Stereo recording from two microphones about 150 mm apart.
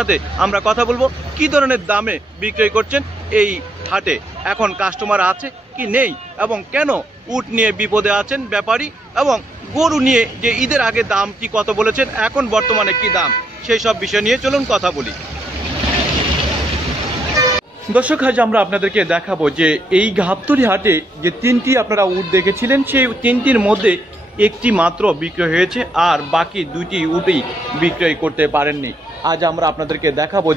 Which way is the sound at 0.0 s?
5° right (ahead or behind).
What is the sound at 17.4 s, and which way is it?
Toot, 25° right (ahead or behind).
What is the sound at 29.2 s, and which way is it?
A man's voice, 25° right (ahead or behind).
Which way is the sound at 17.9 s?
10° right (ahead or behind).